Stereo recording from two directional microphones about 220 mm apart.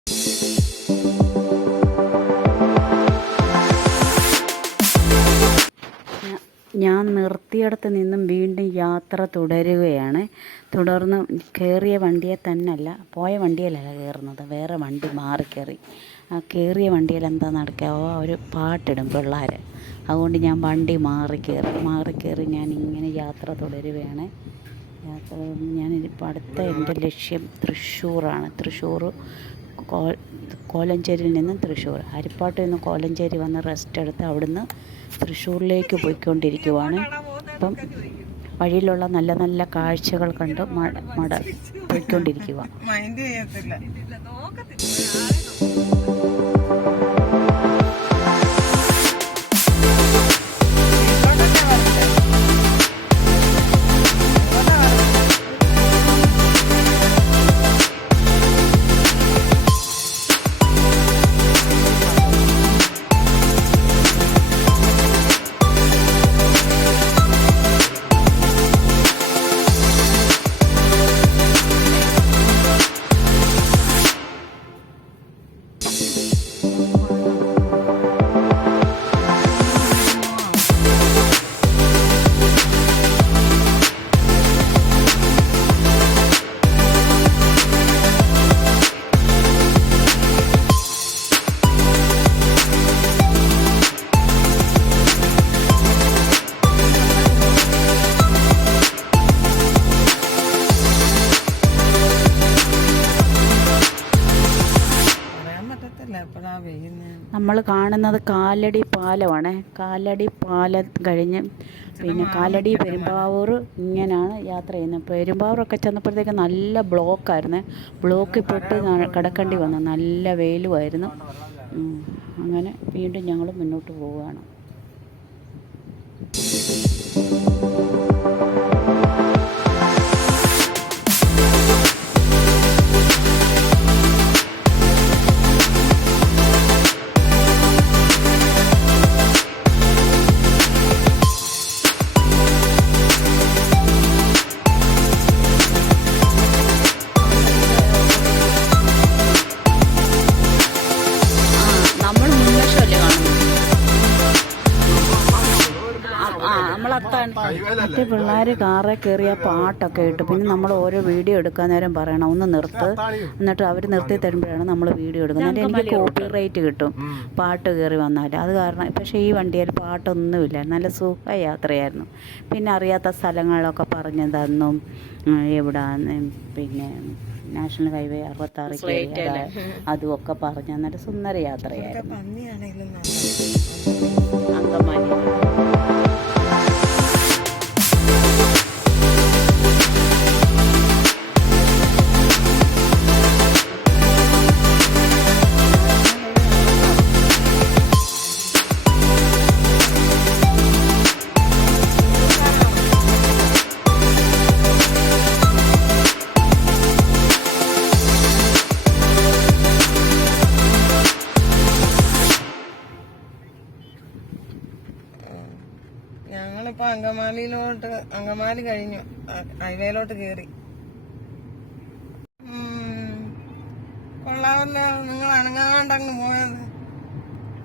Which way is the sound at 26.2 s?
30° right (ahead or behind).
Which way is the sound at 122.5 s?
30° right (ahead or behind).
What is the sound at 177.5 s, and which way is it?
Speech, 15° right (ahead or behind).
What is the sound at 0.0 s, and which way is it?
Music, centre (ahead or behind).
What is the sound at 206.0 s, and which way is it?
Music, centre (ahead or behind).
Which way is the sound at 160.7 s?
40° right (ahead or behind).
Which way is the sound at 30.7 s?
35° right (ahead or behind).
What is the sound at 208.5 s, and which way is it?
Music, centre (ahead or behind).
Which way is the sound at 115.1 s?
40° right (ahead or behind).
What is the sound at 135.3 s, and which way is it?
Music, centre (ahead or behind).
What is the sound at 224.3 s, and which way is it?
Speech, 45° left (ahead or behind).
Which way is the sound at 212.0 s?
Centre (ahead or behind).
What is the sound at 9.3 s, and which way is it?
Speech, 40° right (ahead or behind).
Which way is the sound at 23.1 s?
30° right (ahead or behind).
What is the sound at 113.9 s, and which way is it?
Speech, 25° right (ahead or behind).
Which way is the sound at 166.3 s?
35° right (ahead or behind).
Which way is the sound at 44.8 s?
Centre (ahead or behind).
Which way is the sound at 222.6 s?
35° left (ahead or behind).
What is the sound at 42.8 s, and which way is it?
Speech, 40° left (ahead or behind).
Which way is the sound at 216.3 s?
40° left (ahead or behind).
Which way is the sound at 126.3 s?
Centre (ahead or behind).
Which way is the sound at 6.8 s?
20° right (ahead or behind).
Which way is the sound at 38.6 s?
45° right (ahead or behind).